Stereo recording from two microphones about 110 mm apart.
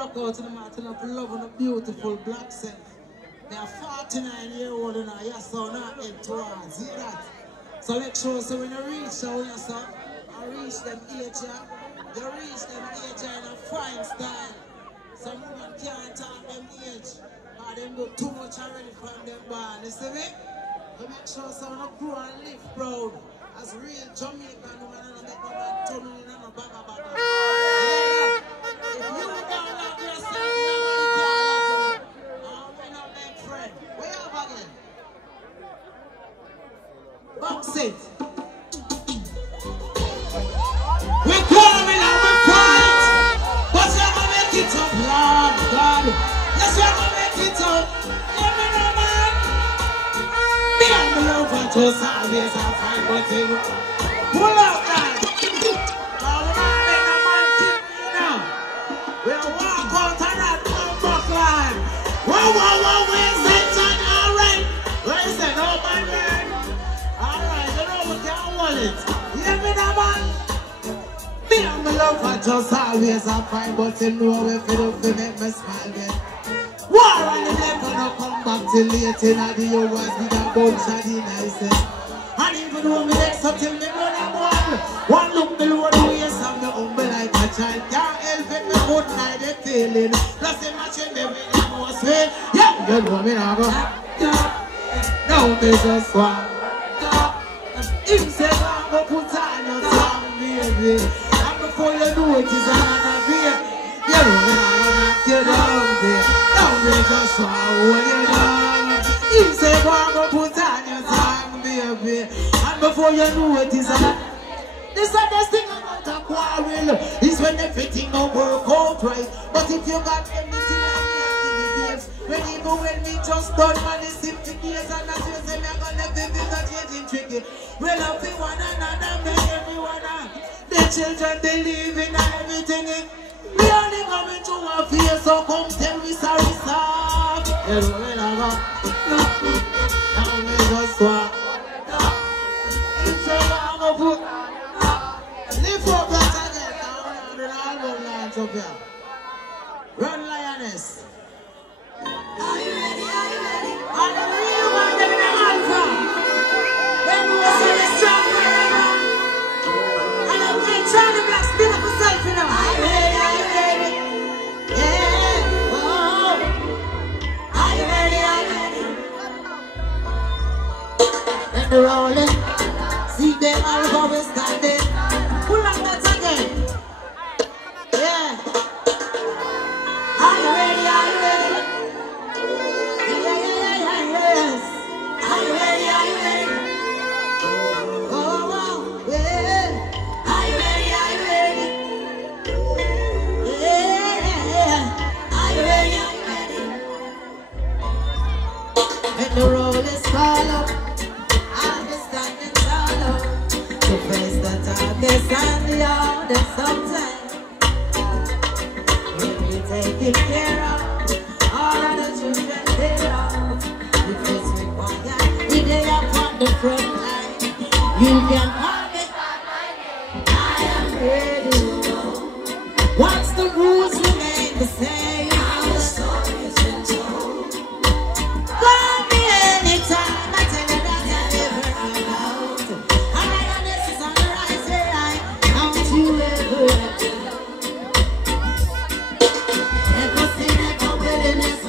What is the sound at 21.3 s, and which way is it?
Speech, 35° right (ahead or behind).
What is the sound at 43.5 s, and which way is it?
Music, 30° right (ahead or behind).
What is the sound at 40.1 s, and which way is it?
Music, 25° right (ahead or behind).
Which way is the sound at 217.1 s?
Centre (ahead or behind).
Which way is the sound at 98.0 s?
25° right (ahead or behind).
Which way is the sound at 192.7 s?
30° right (ahead or behind).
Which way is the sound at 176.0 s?
20° right (ahead or behind).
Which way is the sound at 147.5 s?
35° right (ahead or behind).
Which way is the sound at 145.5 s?
25° right (ahead or behind).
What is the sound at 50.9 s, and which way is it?
Music, 30° right (ahead or behind).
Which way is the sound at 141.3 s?
45° right (ahead or behind).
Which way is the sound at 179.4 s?
45° right (ahead or behind).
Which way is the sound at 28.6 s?
30° right (ahead or behind).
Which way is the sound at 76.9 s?
35° right (ahead or behind).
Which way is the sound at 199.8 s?
30° right (ahead or behind).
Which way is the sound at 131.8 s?
25° right (ahead or behind).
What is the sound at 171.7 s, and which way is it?
Music, 20° right (ahead or behind).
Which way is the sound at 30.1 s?
5° left (ahead or behind).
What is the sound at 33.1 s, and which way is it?
Chatter, 30° right (ahead or behind).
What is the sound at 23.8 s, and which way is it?
A woman's voice, 35° right (ahead or behind).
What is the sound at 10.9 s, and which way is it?
Speech, 30° right (ahead or behind).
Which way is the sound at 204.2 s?
25° right (ahead or behind).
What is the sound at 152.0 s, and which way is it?
Music, 30° right (ahead or behind).